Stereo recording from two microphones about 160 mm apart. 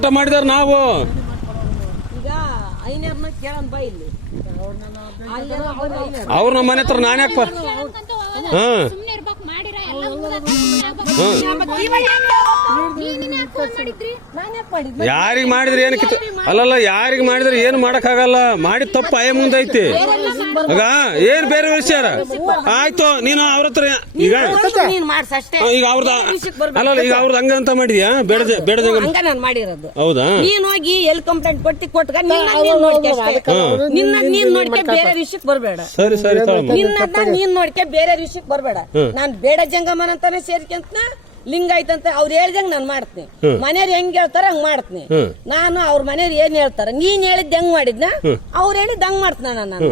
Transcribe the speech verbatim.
ಮಾಡಿದಾರ ನಾವು ಅವ್ರ ನಮ್ಮ ಮನೆ ಹತ್ರ ನಾನು ಯಾಕೆ ಯಾರಿಗ್ ಮಾಡಿದ್ರಿ ಏನಕ್ಕೆ ಅಲ್ಲಲ್ಲ ಯಾರಿಗ್ ಮಾಡಿದ್ರೆ ಏನು ಮಾಡಕ್ ಆಗಲ್ಲ. ಮಾಡಿ ತಪ್ಪು ಆಯ ಮುಂದೈತಿ. ಆಗ ಏನ್ ಬೇರೆ ವಿಷಯ ಆಯ್ತು ನೀನು ಅವ್ರ ಹತ್ರ ಈಗ ಈಗ ಅವ್ರದ ಅಲ್ಲಲ್ಲ ಈಗ ಅವ್ರದ್ದು ಹಂಗ ಅಂತ ಮಾಡಿದ್ಯಾ ಬೇಡ ಬೇಡ ಮಾಡಿರೋದು ಹೌದಾ? ನೀನ್ ಹೋಗಿ ಎಲ್ಲಿ ಕಂಪ್ಲೇಂಟ್ ಕೊಟ್ಟಿ ಕೊಟ್ಟ ನಿನ್ನ ನೀನ್ ನೋಡ್ಕೆ ಬೇರೆ ವಿಷಯಕ್ಕೆ ಬರ್ಬೇಡ. ಸರಿ ಸರಿ ನಿನ್ನ ನೀನ್ ನೋಡ್ಕೆ ಬೇರೆ ವಿಷಯಕ್ಕೆ ಬರ್ಬೇಡ. ನಾನ್ ಬೇಡ ಜಂಗಮನ ಅಂತಾನೆ ಸೇರ್ಕೊಂತ ಲಿಂಗಾಯ್ತ ಅಂತ ಅವ್ರು ಹೇಳ್ದಂಗ ನಾನ್ ಮಾಡ್ತೀನಿ. ಮನೆಯವ್ರು ಹೆಂಗ್ ಹೇಳ್ತಾರ ಹಂಗ್ ಮಾಡ್ತೀನಿ ನಾನು. ಅವ್ರ ಮನೆಯವ್ರು ಏನ್ ಹೇಳ್ತಾರ ನೀನ್ ಹೇಳಿದ್ ಹೆಂಗ್ ಮಾಡಿದ್ನ ಅವ್ರು ಹೇಳಿದ್ ಹಂಗ್ ಮಾಡ್ತೀನಿ ನಾನು.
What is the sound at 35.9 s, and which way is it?
A man's voice, 50° right (ahead or behind).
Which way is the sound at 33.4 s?
50° right (ahead or behind).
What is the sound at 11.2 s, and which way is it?
A man's voice, 40° right (ahead or behind).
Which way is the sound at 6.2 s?
45° right (ahead or behind).